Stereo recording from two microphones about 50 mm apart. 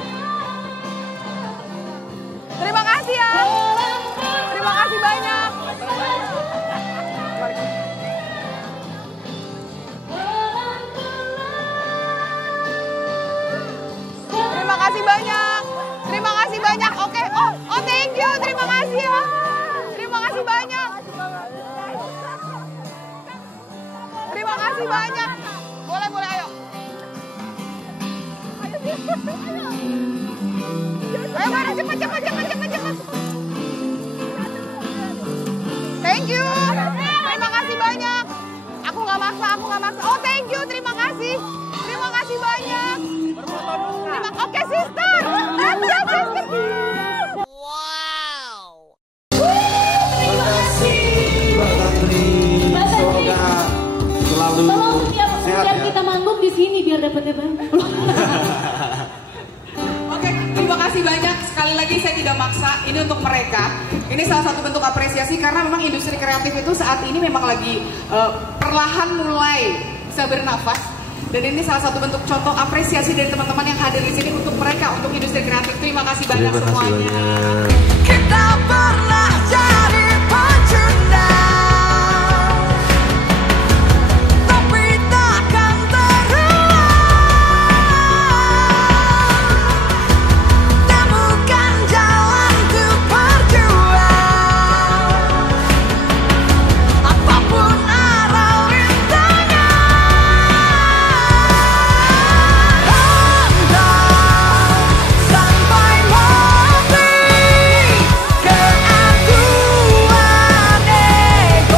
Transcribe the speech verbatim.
Terima kasih ya. Terima kasih banyak. Terima kasih banyak. Terima kasih banyak. Oke. Oh, oh thank you. Terima kasih ya. Terima kasih banyak. Terima kasih banyak. Boleh, boleh, ayo. Ayo, ayo, cepat, cepat, cepat, cepat, cepat. Thank you. Terima kasih banyak. Aku nggak maksa, aku nggak maksa. Oh, thank you. Terima kasih. Terima kasih banyak. Terima kasih. Oke, sister. Ada, sister. Wow. Terima kasih, Mbak Tantri. Semoga selalu sehat ya. Kita manggung di sini biar dapetnya banyak. Oke, terima kasih banyak. Sekali lagi saya tidak maksa. Ini untuk mereka. Ini salah satu bentuk apresiasi karena memang industri kreatif itu saat ini memang lagi uh, perlahan mulai bisa bernafas. Dan ini salah satu bentuk contoh apresiasi dari teman-teman yang hadir di sini untuk mereka, untuk industri kreatif. Terima kasih banyak Terima semuanya. Kasih banyak. Kita pernah jadi pecundang, tapi takkan terulang. Temukan jalan untuk berjuang, apapun arah rintangan. Sampai mati keakuan ego.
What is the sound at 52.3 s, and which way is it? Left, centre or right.
Music, left.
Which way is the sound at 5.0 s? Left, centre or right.
Left.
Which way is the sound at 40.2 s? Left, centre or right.
Centre.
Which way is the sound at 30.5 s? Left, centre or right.
Centre.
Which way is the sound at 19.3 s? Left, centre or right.
Left.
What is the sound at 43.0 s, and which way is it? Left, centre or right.
Music, right.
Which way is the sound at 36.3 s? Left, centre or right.
Centre.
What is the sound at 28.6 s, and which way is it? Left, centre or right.
Music, centre.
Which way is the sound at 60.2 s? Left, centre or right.
Left.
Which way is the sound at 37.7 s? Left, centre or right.
Centre.